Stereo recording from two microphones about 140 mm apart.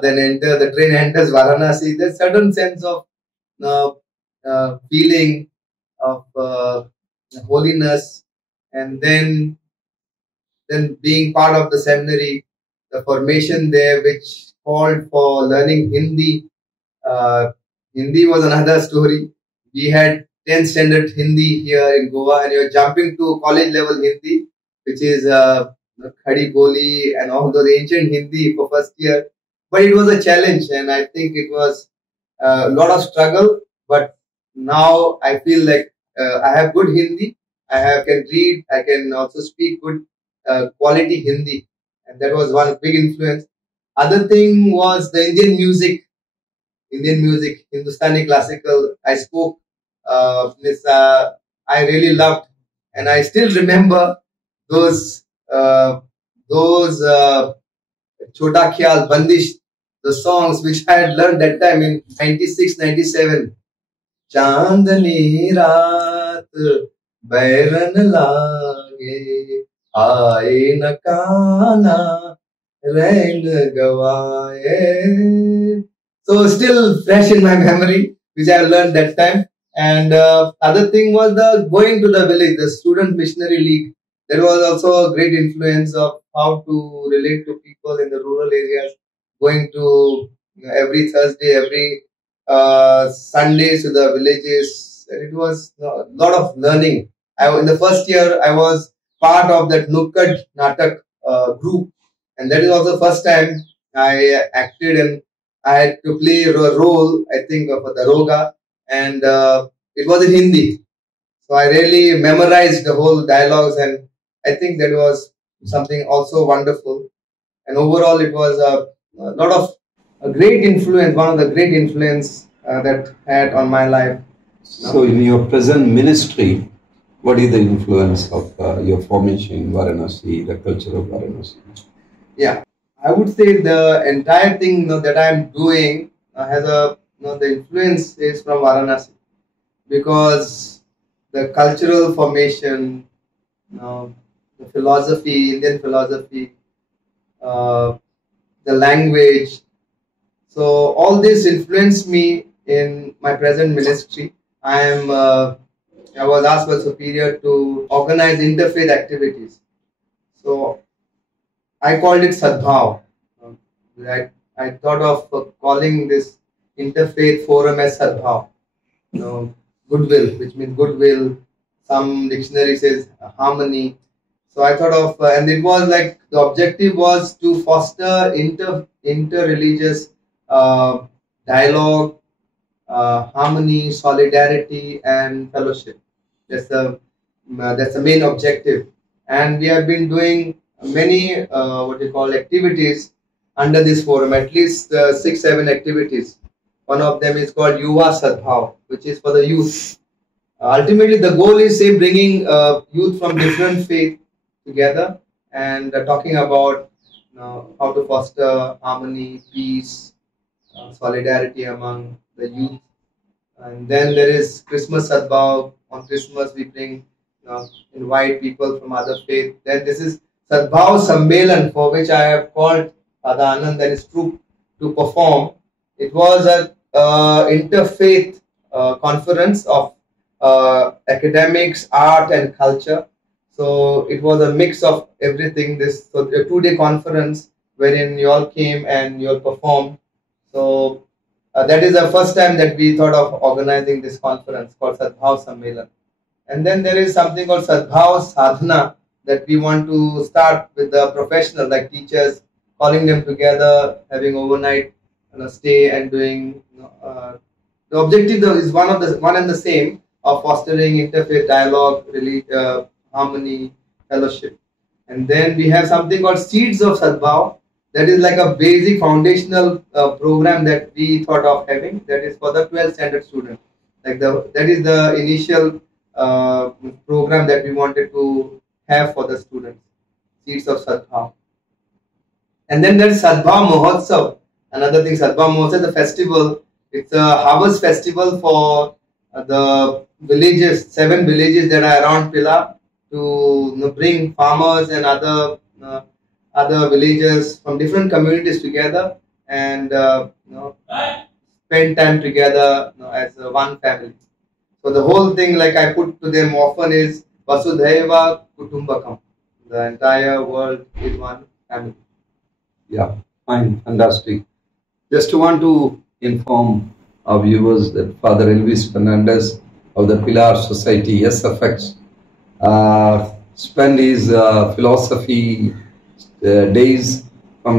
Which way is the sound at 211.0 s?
15° right (ahead or behind).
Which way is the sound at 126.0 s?
20° left (ahead or behind).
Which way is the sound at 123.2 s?
10° right (ahead or behind).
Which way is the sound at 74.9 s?
5° right (ahead or behind).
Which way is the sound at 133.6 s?
20° right (ahead or behind).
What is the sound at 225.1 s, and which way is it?
Speech, 15° right (ahead or behind).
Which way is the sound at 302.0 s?
20° right (ahead or behind).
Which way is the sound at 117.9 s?
5° right (ahead or behind).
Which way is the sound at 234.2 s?
20° right (ahead or behind).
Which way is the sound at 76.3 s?
10° right (ahead or behind).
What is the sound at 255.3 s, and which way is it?
Speech, 25° right (ahead or behind).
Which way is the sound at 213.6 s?
15° right (ahead or behind).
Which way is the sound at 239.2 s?
20° right (ahead or behind).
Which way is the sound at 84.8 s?
5° right (ahead or behind).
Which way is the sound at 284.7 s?
20° right (ahead or behind).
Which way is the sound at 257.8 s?
20° right (ahead or behind).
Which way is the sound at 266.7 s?
25° right (ahead or behind).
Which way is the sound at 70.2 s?
5° right (ahead or behind).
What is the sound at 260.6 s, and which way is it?
Speech, 20° right (ahead or behind).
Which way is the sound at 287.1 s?
20° right (ahead or behind).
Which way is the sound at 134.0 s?
5° right (ahead or behind).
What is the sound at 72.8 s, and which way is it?
Speech, 10° right (ahead or behind).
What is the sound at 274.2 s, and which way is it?
Speech, 20° right (ahead or behind).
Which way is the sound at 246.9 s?
20° right (ahead or behind).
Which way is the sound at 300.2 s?
10° right (ahead or behind).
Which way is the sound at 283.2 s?
10° right (ahead or behind).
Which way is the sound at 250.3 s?
25° right (ahead or behind).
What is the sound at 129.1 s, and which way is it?
Speech, 20° left (ahead or behind).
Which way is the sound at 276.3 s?
25° right (ahead or behind).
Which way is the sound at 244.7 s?
20° right (ahead or behind).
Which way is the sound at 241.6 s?
20° right (ahead or behind).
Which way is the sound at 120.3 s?
10° right (ahead or behind).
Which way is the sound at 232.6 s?
20° right (ahead or behind).